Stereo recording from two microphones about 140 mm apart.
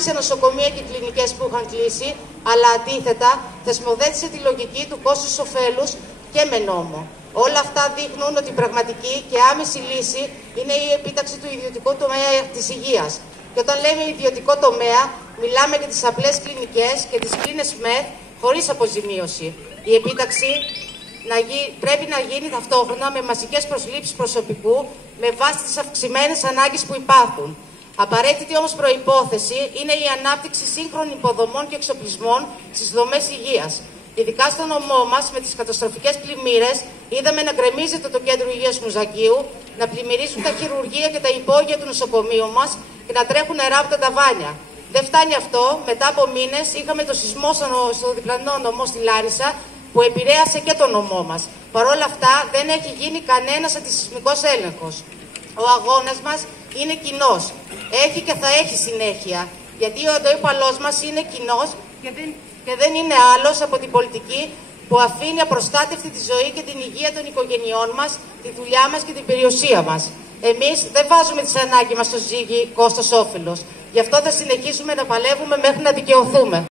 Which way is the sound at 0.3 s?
5° left (ahead or behind).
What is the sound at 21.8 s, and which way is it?
A man's voice, 5° right (ahead or behind).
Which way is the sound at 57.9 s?
15° right (ahead or behind).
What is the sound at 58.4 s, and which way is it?
A woman's voice, 15° right (ahead or behind).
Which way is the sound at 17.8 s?
5° right (ahead or behind).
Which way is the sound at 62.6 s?
15° right (ahead or behind).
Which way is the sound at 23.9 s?
10° right (ahead or behind).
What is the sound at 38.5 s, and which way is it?
A man's voice, 5° right (ahead or behind).